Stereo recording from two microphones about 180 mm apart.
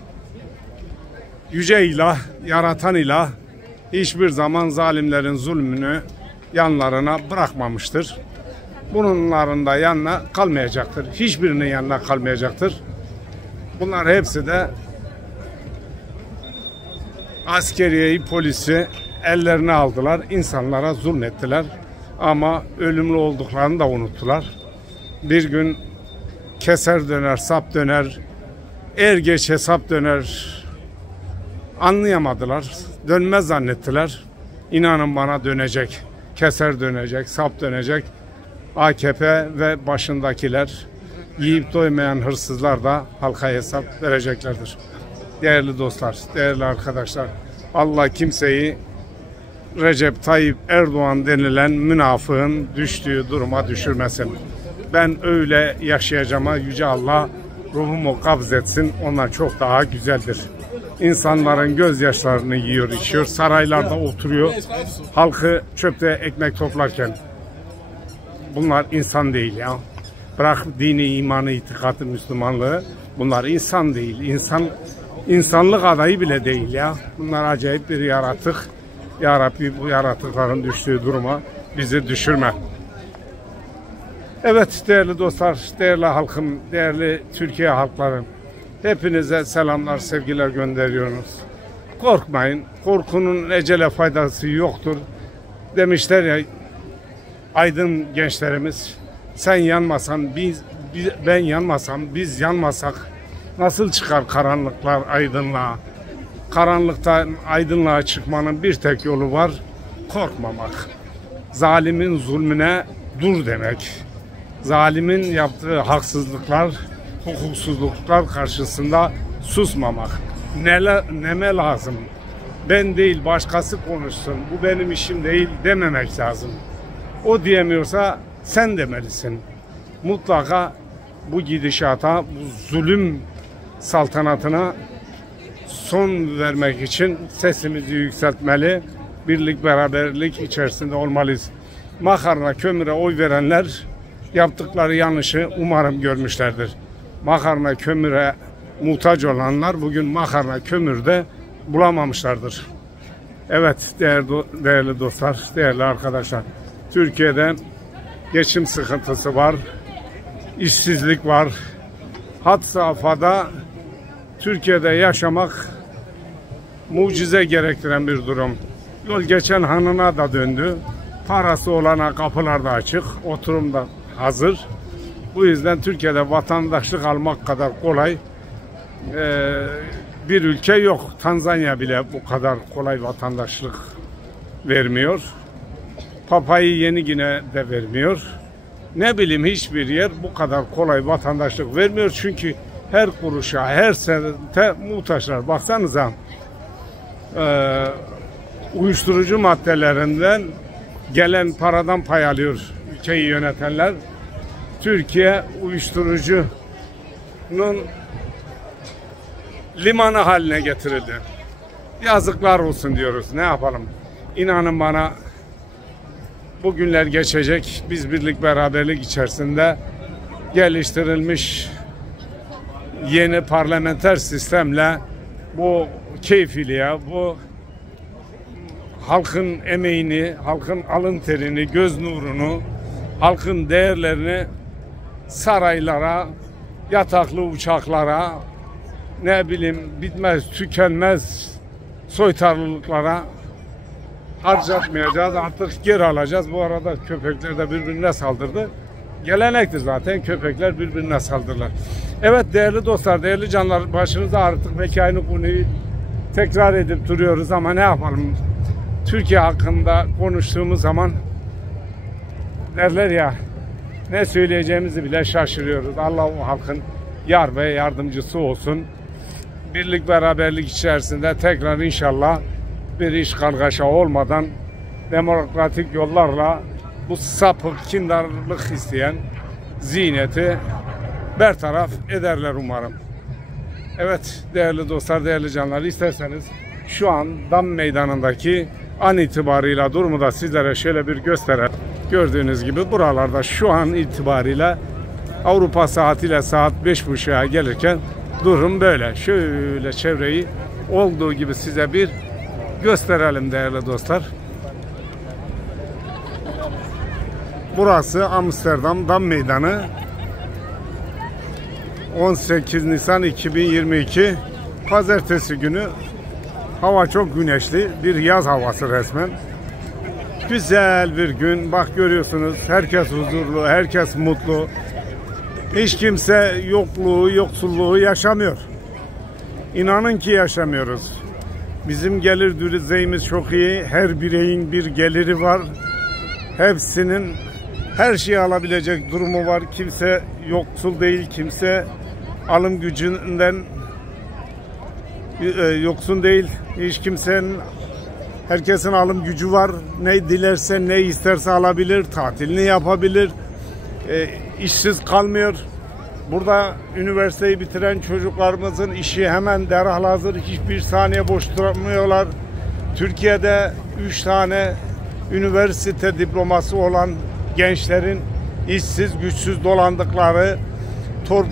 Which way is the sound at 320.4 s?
5° left (ahead or behind).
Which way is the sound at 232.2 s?
Centre (ahead or behind).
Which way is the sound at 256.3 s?
15° right (ahead or behind).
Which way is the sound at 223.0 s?
Centre (ahead or behind).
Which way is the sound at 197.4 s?
10° left (ahead or behind).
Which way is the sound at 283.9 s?
Centre (ahead or behind).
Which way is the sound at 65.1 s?
10° left (ahead or behind).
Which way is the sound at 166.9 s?
5° left (ahead or behind).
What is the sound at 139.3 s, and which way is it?
Speech, 10° right (ahead or behind).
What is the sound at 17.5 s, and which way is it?
Speech, centre (ahead or behind).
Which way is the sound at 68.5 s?
10° left (ahead or behind).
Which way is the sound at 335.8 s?
60° right (ahead or behind).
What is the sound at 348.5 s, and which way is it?
A man's voice, 15° left (ahead or behind).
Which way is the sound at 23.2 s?
Centre (ahead or behind).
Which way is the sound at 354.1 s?
10° right (ahead or behind).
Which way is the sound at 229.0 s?
5° right (ahead or behind).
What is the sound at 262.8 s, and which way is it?
A man's voice, 10° right (ahead or behind).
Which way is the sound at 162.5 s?
10° left (ahead or behind).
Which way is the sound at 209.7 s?
5° right (ahead or behind).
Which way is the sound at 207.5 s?
10° right (ahead or behind).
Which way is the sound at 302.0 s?
5° left (ahead or behind).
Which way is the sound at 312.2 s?
5° left (ahead or behind).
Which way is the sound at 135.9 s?
Centre (ahead or behind).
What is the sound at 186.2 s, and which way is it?
Speech, 10° left (ahead or behind).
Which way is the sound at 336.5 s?
10° left (ahead or behind).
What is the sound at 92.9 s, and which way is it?
A man's voice, 5° right (ahead or behind).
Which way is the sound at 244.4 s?
5° right (ahead or behind).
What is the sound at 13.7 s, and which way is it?
Speech, 5° right (ahead or behind).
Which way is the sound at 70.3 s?
10° left (ahead or behind).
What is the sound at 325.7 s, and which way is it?
A man's voice, 5° left (ahead or behind).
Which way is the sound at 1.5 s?
Centre (ahead or behind).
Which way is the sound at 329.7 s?
10° left (ahead or behind).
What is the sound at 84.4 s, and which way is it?
A man's voice, 5° right (ahead or behind).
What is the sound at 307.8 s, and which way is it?
Speech, 5° left (ahead or behind).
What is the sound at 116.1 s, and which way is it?
A man's voice, 5° right (ahead or behind).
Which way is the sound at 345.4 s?
5° left (ahead or behind).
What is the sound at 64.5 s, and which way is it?
Speech, 25° left (ahead or behind).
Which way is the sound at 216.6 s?
5° right (ahead or behind).